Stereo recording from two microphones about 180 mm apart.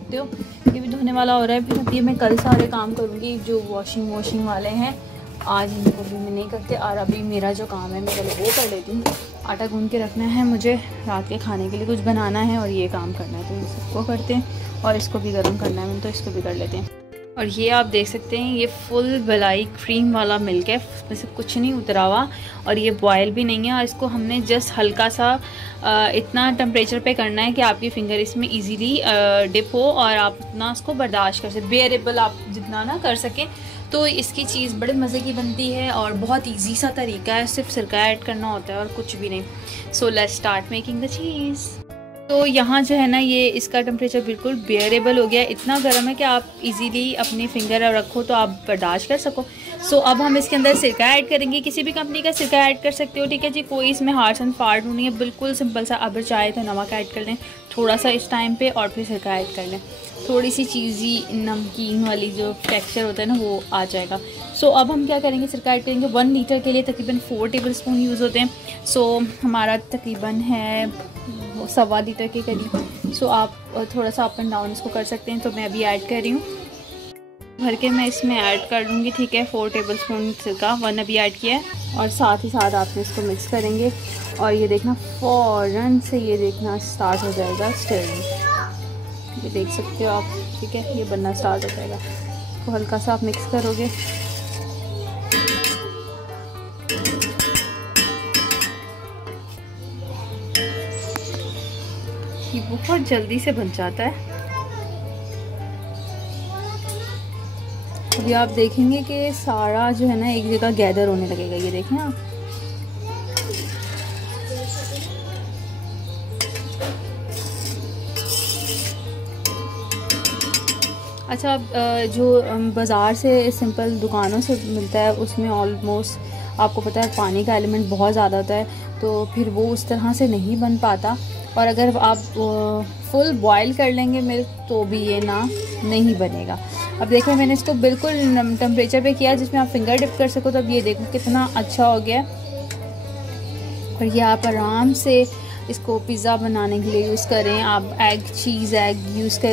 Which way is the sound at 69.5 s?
5° left (ahead or behind).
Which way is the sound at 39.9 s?
Centre (ahead or behind).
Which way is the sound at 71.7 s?
15° right (ahead or behind).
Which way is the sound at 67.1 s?
10° left (ahead or behind).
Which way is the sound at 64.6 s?
30° left (ahead or behind).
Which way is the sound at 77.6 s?
5° right (ahead or behind).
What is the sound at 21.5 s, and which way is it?
A woman's voice, 20° left (ahead or behind).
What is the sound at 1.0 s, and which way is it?
A woman's voice, centre (ahead or behind).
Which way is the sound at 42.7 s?
10° left (ahead or behind).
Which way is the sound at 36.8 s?
5° right (ahead or behind).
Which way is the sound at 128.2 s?
15° left (ahead or behind).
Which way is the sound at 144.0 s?
15° left (ahead or behind).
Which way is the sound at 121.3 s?
5° left (ahead or behind).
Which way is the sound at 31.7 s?
20° left (ahead or behind).